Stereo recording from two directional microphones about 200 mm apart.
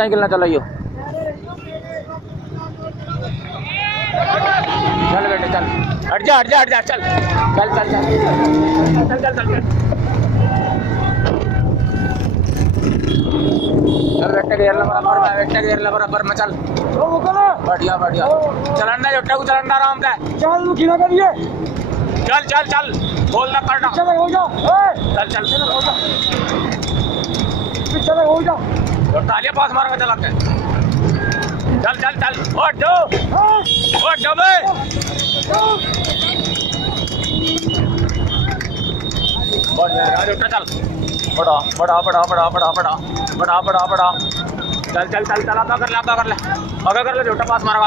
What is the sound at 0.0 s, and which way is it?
Speech, 10° left (ahead or behind).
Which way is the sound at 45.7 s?
5° right (ahead or behind).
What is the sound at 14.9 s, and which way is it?
Speech, 20° right (ahead or behind).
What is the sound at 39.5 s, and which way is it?
Speech, 35° right (ahead or behind).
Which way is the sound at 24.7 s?
20° right (ahead or behind).